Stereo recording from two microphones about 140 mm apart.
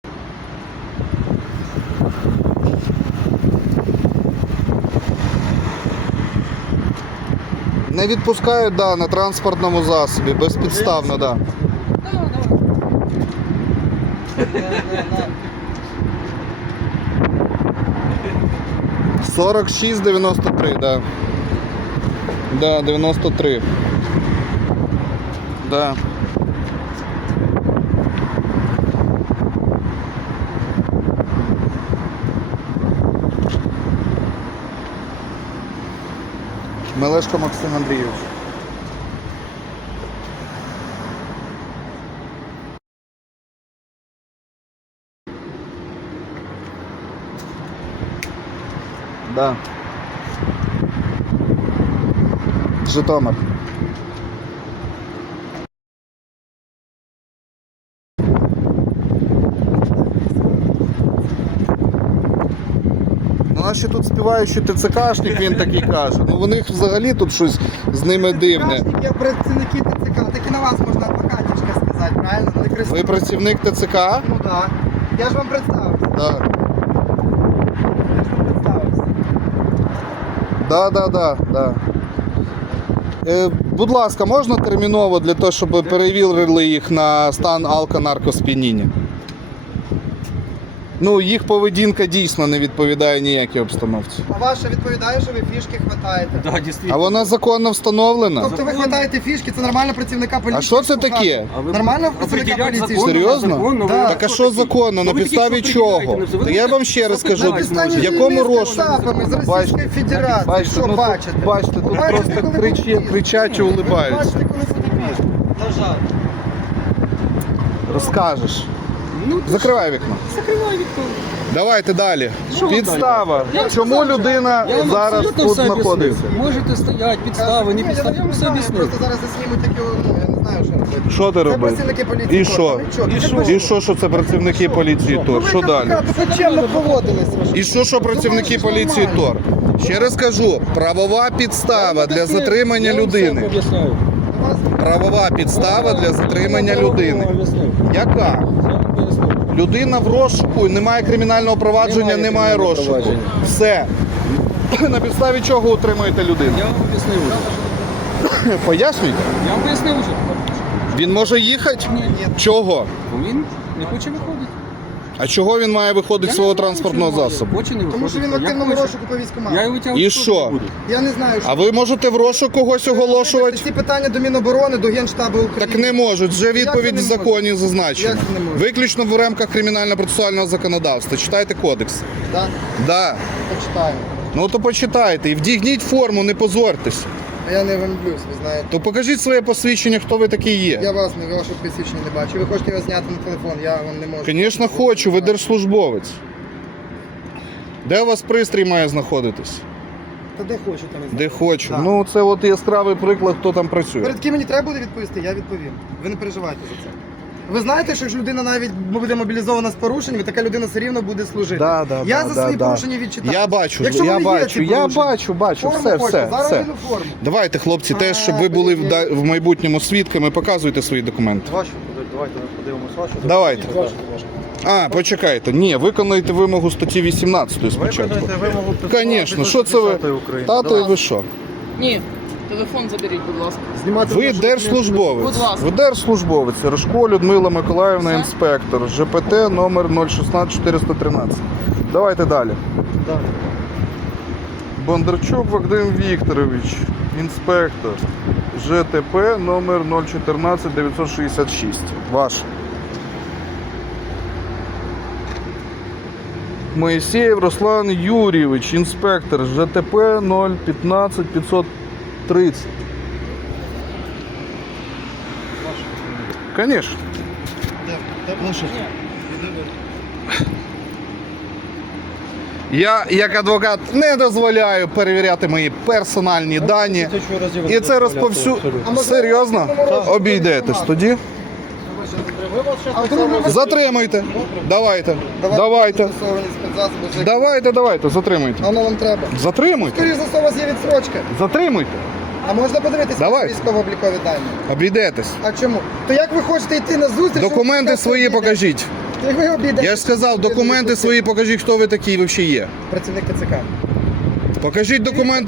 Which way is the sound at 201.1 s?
75° right (ahead or behind).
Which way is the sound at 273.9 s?
65° right (ahead or behind).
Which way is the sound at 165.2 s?
50° right (ahead or behind).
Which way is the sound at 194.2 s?
80° right.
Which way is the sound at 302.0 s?
90° right.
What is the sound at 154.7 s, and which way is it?
Speech, 45° right (ahead or behind).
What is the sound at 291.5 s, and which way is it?
Speech, 55° right (ahead or behind).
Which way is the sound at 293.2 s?
90° right.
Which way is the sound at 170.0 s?
55° right (ahead or behind).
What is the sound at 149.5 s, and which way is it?
Speech, 90° right.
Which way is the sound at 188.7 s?
90° right.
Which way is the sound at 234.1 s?
65° right (ahead or behind).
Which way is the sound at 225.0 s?
85° right.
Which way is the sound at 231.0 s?
50° right (ahead or behind).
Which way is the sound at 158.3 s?
25° right (ahead or behind).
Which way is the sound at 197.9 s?
90° right.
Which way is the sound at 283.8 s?
60° right (ahead or behind).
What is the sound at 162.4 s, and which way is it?
Speech, 50° right (ahead or behind).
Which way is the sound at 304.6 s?
90° right.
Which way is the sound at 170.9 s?
25° right (ahead or behind).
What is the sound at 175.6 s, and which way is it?
Speech, 65° right (ahead or behind).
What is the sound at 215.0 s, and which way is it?
Speech, 40° right (ahead or behind).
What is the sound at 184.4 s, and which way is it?
Speech, 90° right.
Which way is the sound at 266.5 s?
15° right (ahead or behind).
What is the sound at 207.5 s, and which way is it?
Speech, 10° right (ahead or behind).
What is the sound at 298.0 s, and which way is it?
Speech, 90° right.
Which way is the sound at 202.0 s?
35° right (ahead or behind).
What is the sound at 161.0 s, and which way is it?
Speech, 35° right (ahead or behind).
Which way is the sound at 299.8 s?
90° right.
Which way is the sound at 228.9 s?
75° right (ahead or behind).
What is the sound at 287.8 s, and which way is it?
Speech, 50° right (ahead or behind).